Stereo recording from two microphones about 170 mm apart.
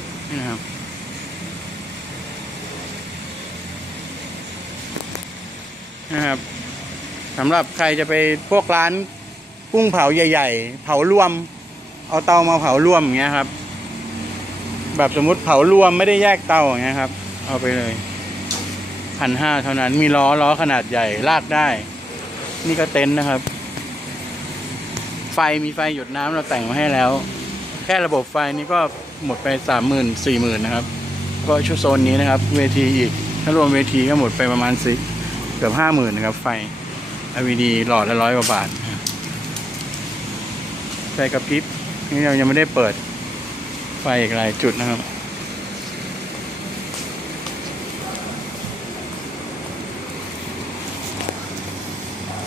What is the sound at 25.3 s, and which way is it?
Speech, 5° left (ahead or behind).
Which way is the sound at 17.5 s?
5° left (ahead or behind).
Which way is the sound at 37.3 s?
Centre (ahead or behind).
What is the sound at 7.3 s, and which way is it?
Speech, 5° right (ahead or behind).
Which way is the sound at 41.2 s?
5° left (ahead or behind).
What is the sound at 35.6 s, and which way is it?
Speech, 15° right (ahead or behind).